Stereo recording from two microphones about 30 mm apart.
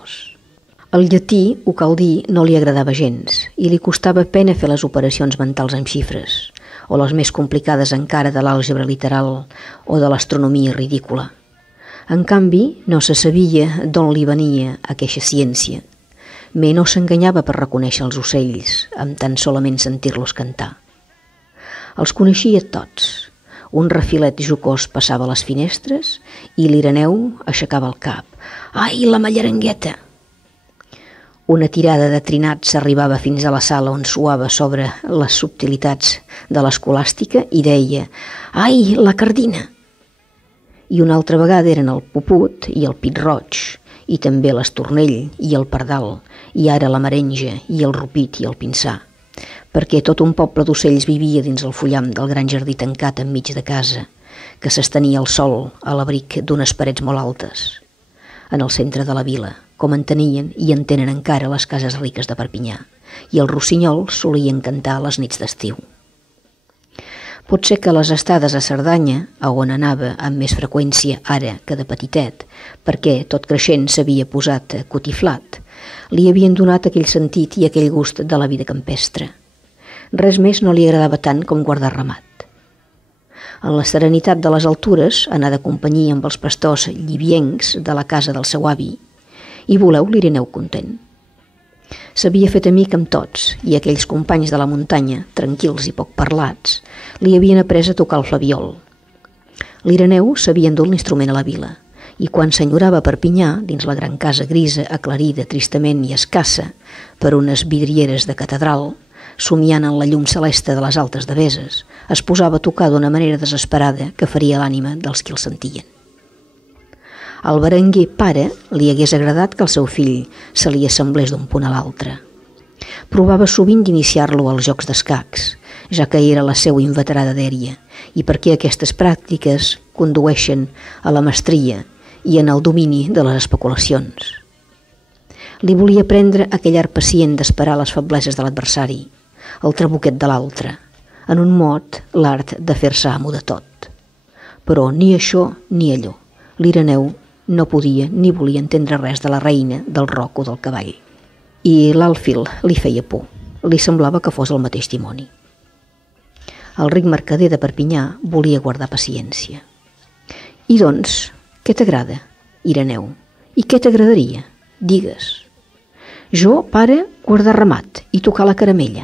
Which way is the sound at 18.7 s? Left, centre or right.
Left.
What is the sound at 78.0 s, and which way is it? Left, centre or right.
Speech, left.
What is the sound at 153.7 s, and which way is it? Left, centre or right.
Speech, left.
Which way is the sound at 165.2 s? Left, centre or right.
Centre.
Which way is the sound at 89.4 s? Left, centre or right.
Left.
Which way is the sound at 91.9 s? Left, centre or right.
Centre.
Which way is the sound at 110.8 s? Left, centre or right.
Left.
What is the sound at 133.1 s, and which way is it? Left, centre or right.
Speech, left.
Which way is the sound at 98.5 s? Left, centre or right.
Left.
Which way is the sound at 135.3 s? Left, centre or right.
Centre.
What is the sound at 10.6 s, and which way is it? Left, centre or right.
A woman's voice, left.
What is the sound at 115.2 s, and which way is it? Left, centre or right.
Speech, centre.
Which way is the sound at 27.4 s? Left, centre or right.
Left.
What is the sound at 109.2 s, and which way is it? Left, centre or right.
Speech, left.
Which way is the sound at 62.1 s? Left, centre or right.
Left.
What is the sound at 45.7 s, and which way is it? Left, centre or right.
Speech, left.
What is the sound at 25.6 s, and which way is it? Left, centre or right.
Speech, left.